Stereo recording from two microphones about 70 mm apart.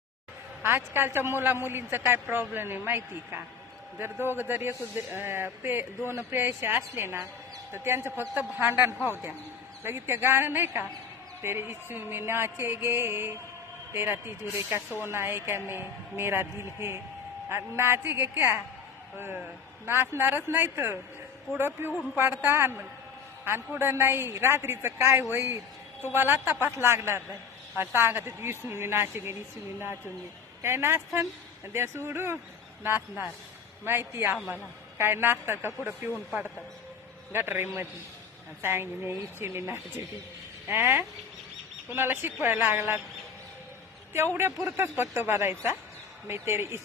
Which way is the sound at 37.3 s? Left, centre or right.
Right.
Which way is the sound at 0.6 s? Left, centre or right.
Right.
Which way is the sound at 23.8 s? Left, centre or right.
Right.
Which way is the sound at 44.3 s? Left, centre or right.
Right.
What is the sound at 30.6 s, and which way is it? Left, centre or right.
A man's voice, right.